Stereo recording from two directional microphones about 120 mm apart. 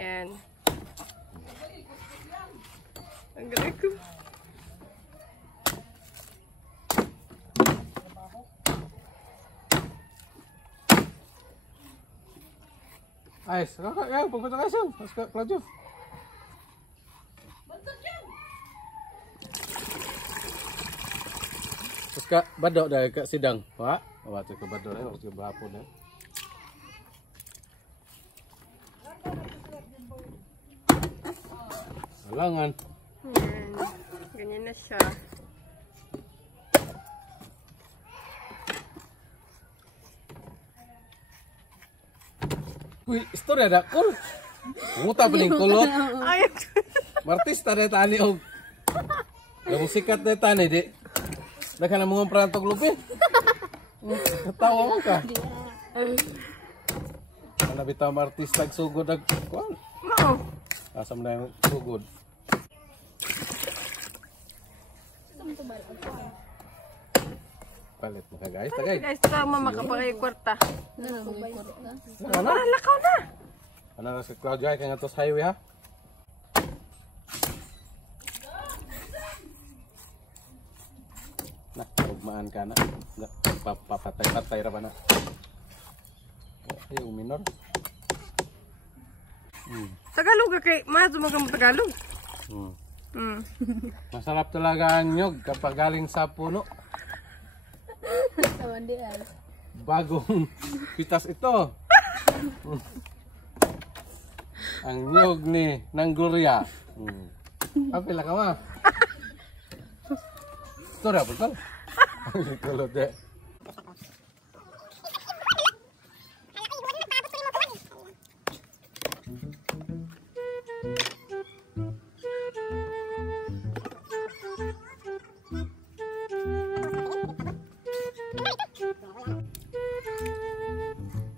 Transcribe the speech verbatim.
Ayan. Ang galing ko. Ayos, kakak ya, pagpunta kayo siya. Mas ka, Claudio. Bantot yan. Mas ka, badok dahil ka sidang. Wah, wah, itu ke badok dahil, waktu ke berapa dah. Halangan. Hmm, ganyan na siya. Wih, story ada kul. Muta pening kulot. Martis tadi tani og. Yang sikat deh tani dek. Dah kana mau perantok lupi. Ketawa ka. Kana bitaw martis tag sugod ag kuan. Mau. Asam na sugod. Palit mo ka guys, tagay. Guys, ito mama kapag kwarta. Ano? Lakaw na. Ano na si Claudia kaya nga ito sa highway ha? Nak, ugmaan ka na. Papatay-patay ra ba na? Ay, uminor. Hmm. Tagalog ka kay, mazo mo kang Tagalog. Hmm. Hmm. Masarap talaga ang nyog kapag galing sa puno. Bagong pitas ito. Ang nyog ni Nanggurya. Hmm. Apila ka ma? Ito na, betul? Ang kulot eh.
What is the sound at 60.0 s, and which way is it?
Slam, 25° left (ahead or behind).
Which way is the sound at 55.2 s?
40° right (ahead or behind).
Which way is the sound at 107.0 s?
20° left (ahead or behind).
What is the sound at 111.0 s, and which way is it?
Speech, 30° left (ahead or behind).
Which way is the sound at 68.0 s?
45° left (ahead or behind).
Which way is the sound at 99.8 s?
45° left (ahead or behind).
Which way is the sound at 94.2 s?
45° left (ahead or behind).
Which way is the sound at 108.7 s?
25° left (ahead or behind).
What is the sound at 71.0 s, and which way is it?
Speech, 35° right (ahead or behind).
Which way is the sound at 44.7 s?
35° right (ahead or behind).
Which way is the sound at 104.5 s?
30° left (ahead or behind).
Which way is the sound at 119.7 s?
15° left (ahead or behind).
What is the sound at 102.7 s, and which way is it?
Speech, 25° left (ahead or behind).